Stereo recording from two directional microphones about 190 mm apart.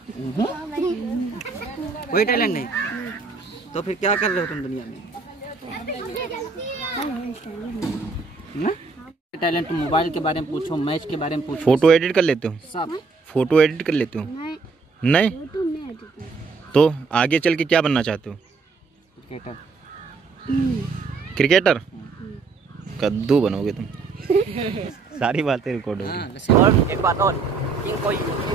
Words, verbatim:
वही टैलेंट नहीं तो फिर क्या कर रहे हो तुम दुनिया में? टैलेंट मोबाइल के बारे में पूछो, मैच के बारे में पूछो। फोटो एडिट कर लेते हो? सब फोटो एडिट कर लेते हो? नहीं, नहीं? तो आगे चल के क्या बनना चाहते हो? क्रिकेटर। क्रिकेटर? कद्दू बनोगे तुम। सारी बातें रिकॉर्ड होगी। और एक बात और, कोई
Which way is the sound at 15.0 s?
10° left (ahead or behind).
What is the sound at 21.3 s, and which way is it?
Speech, 5° left (ahead or behind).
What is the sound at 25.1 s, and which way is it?
Speech, 5° right (ahead or behind).